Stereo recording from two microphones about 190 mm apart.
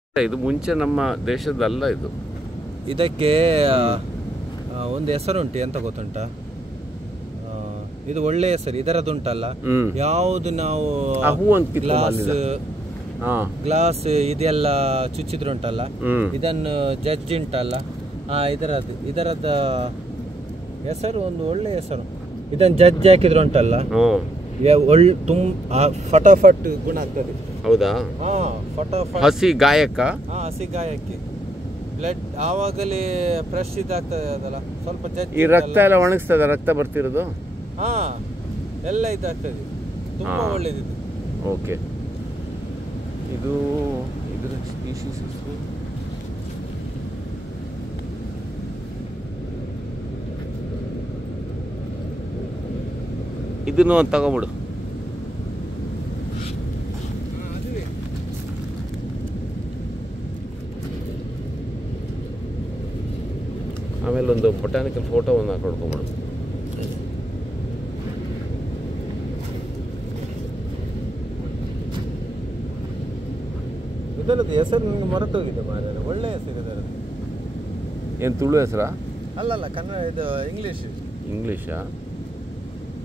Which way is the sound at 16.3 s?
30° right (ahead or behind).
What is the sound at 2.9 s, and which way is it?
Speech, 30° right (ahead or behind).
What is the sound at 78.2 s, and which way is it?
Speech, 15° right (ahead or behind).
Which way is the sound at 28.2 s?
35° right (ahead or behind).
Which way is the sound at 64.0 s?
5° right (ahead or behind).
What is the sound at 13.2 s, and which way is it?
Speech, 10° right (ahead or behind).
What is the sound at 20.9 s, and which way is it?
Speech, 35° right (ahead or behind).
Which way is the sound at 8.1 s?
35° right (ahead or behind).